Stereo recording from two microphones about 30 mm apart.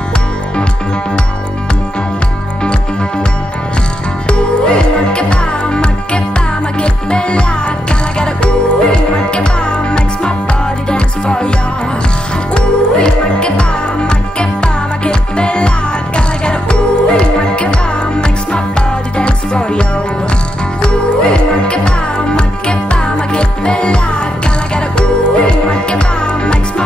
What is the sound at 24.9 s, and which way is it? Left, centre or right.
Music, left.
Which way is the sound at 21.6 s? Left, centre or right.
Left.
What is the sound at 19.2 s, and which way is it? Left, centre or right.
Music, left.